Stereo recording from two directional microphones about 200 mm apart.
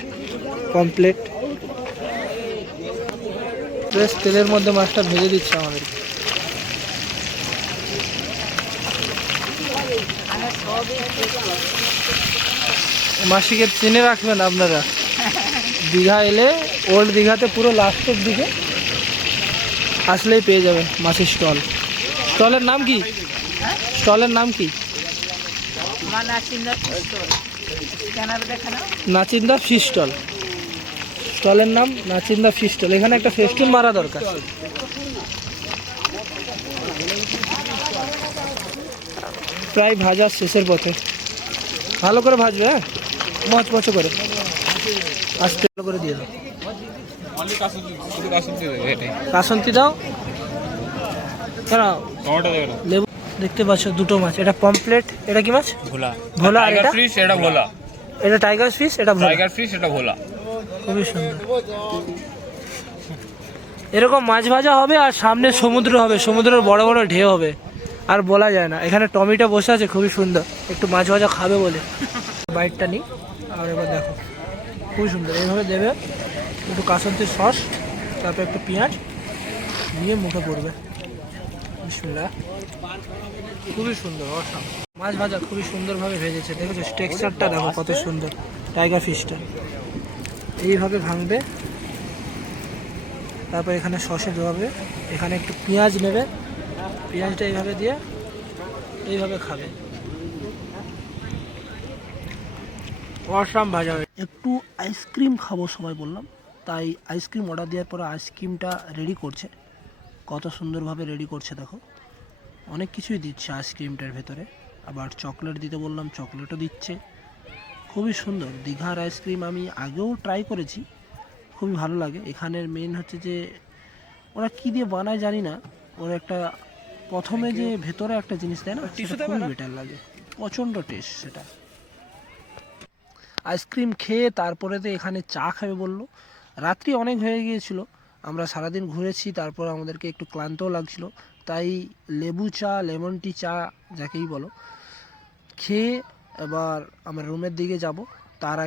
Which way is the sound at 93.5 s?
15° right (ahead or behind).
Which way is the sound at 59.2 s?
45° right (ahead or behind).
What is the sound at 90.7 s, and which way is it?
Speech, 15° right (ahead or behind).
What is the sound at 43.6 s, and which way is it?
Speech, 35° right (ahead or behind).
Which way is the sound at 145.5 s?
10° left (ahead or behind).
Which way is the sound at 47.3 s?
35° right (ahead or behind).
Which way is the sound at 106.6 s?
10° left (ahead or behind).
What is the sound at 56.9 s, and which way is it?
A man's voice, 50° right (ahead or behind).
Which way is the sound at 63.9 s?
5° right (ahead or behind).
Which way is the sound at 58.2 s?
15° right (ahead or behind).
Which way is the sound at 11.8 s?
10° right (ahead or behind).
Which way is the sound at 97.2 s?
Centre (ahead or behind).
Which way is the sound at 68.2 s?
15° right (ahead or behind).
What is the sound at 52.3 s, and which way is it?
A man's voice, 45° right (ahead or behind).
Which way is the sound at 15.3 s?
20° right (ahead or behind).